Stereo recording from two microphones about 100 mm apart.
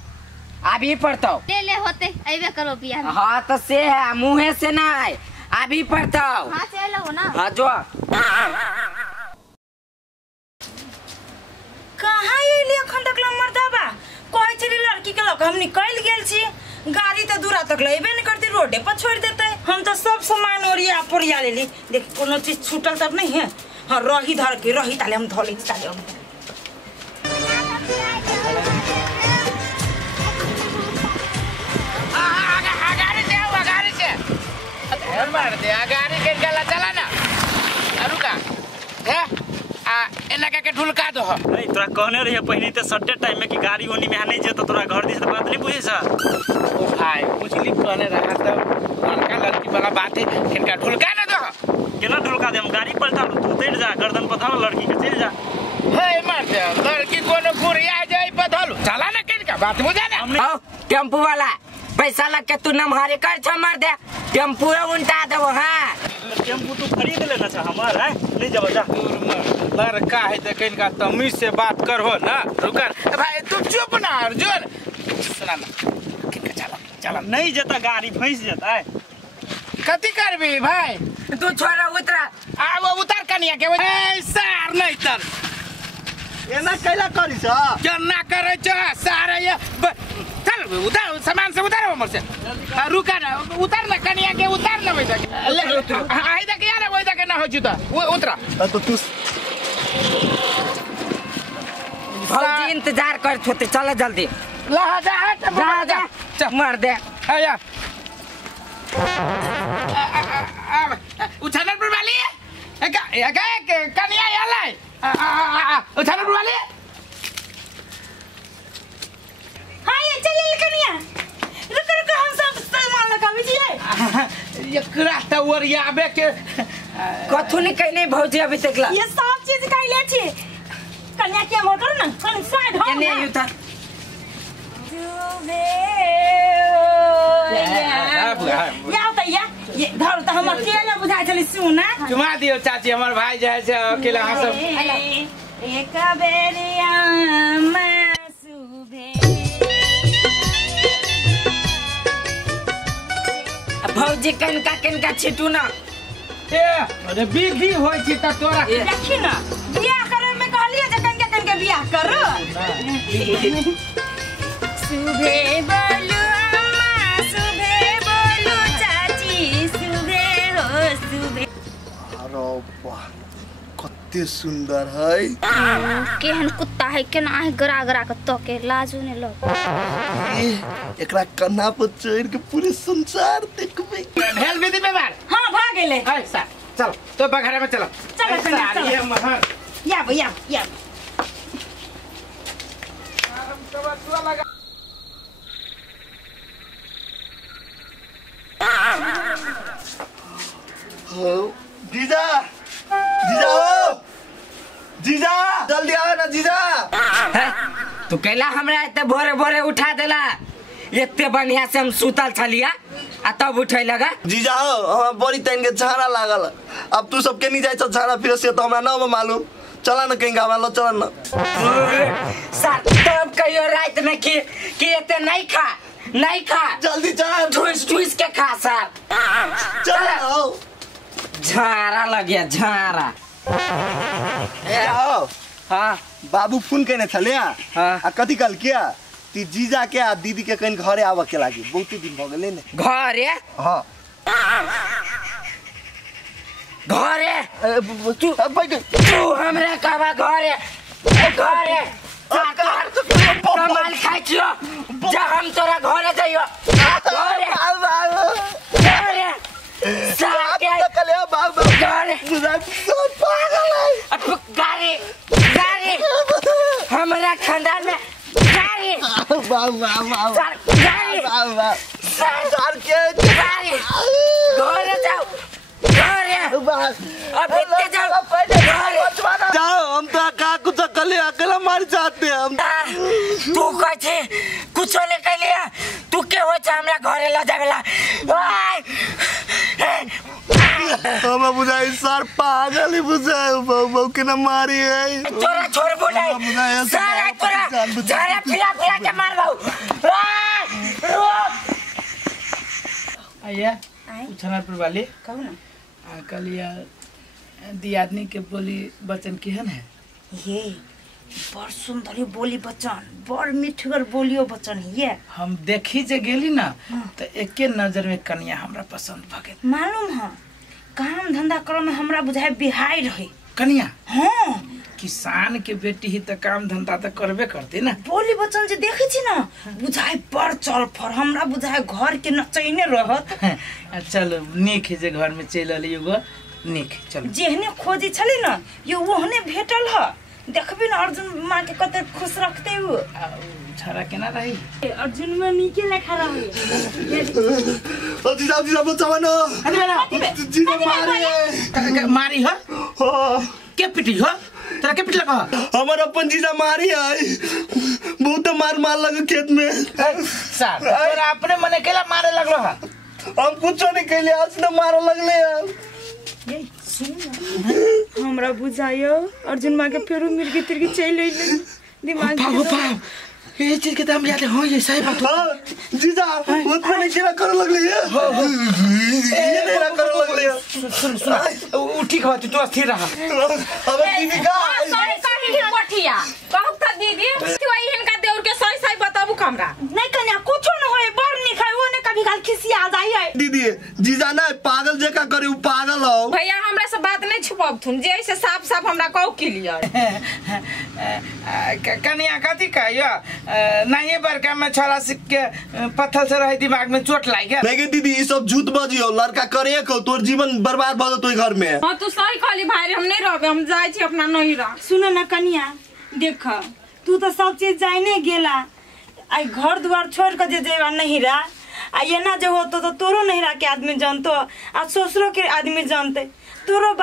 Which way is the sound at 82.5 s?
Centre (ahead or behind).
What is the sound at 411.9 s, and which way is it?
A woman's voice, 10° right (ahead or behind).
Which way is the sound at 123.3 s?
35° right (ahead or behind).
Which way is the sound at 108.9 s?
Centre (ahead or behind).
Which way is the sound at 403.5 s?
10° left (ahead or behind).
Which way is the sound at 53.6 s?
5° right (ahead or behind).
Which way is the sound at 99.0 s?
65° right (ahead or behind).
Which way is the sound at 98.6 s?
20° left (ahead or behind).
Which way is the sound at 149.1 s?
Centre (ahead or behind).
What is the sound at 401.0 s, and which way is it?
Speech, 10° left (ahead or behind).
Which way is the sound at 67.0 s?
10° left (ahead or behind).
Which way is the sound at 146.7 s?
15° right (ahead or behind).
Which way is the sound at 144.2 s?
15° right (ahead or behind).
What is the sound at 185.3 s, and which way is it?
A man's voice, 5° right (ahead or behind).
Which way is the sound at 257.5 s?
20° right (ahead or behind).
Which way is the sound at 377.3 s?
10° right (ahead or behind).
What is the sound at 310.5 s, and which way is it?
A woman's voice, 10° right (ahead or behind).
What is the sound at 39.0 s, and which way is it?
Speech, centre (ahead or behind).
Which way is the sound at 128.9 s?
35° right (ahead or behind).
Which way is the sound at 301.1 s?
5° right (ahead or behind).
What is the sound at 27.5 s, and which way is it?
Music, 15° right (ahead or behind).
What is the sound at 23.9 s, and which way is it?
Speech, 5° left (ahead or behind).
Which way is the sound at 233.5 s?
Centre (ahead or behind).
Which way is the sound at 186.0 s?
10° left (ahead or behind).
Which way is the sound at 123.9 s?
15° right (ahead or behind).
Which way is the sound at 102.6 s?
Centre (ahead or behind).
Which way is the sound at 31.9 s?
Centre (ahead or behind).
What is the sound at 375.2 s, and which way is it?
Speech, 60° right (ahead or behind).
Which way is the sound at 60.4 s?
5° right (ahead or behind).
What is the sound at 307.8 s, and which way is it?
Speech, centre (ahead or behind).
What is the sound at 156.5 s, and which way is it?
Speech, centre (ahead or behind).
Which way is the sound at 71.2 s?
Centre (ahead or behind).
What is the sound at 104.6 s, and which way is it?
Speech, 20° right (ahead or behind).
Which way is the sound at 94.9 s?
5° left (ahead or behind).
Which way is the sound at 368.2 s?
5° left (ahead or behind).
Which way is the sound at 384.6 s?
20° left (ahead or behind).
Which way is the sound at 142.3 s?
5° left (ahead or behind).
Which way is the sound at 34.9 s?
Centre (ahead or behind).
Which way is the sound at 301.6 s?
30° right (ahead or behind).